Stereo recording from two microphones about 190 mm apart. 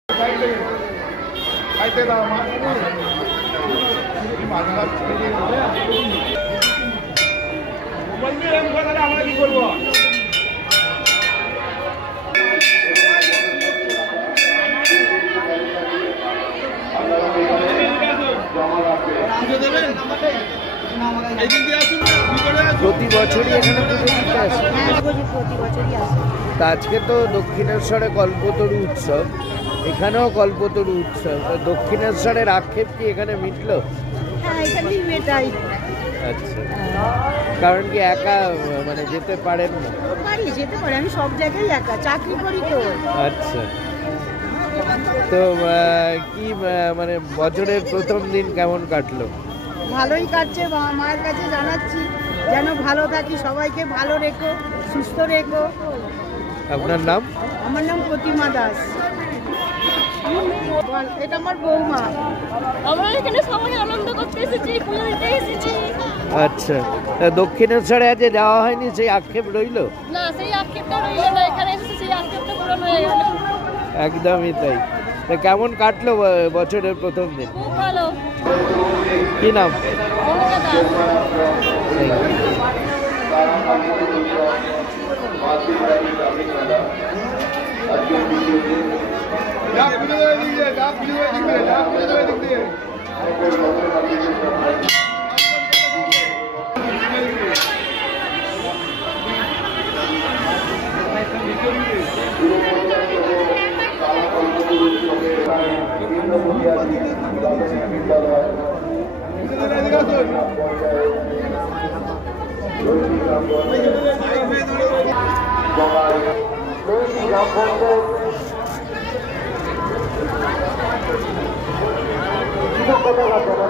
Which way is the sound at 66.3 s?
10° left (ahead or behind).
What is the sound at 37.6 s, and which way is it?
Speech, 15° left (ahead or behind).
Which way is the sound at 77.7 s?
Centre (ahead or behind).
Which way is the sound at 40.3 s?
15° left (ahead or behind).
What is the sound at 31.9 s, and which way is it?
Speech, 15° left (ahead or behind).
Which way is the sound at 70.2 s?
Centre (ahead or behind).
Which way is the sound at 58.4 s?
10° left (ahead or behind).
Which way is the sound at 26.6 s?
15° left (ahead or behind).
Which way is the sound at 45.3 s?
15° left (ahead or behind).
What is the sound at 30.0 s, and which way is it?
Speech, 15° left (ahead or behind).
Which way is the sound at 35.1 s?
10° left (ahead or behind).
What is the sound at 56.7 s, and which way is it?
Speech, 15° left (ahead or behind).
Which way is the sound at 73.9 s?
10° left (ahead or behind).